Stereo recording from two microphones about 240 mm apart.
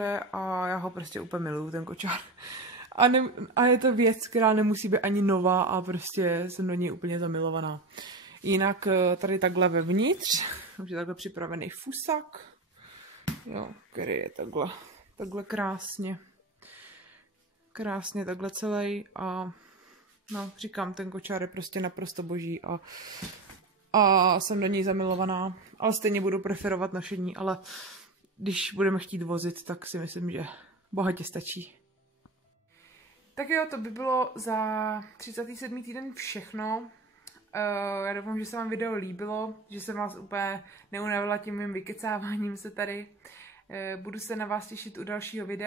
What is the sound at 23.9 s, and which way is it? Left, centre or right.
Speech, centre.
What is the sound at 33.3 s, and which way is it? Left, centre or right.
Speech, centre.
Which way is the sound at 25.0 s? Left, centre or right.
Centre.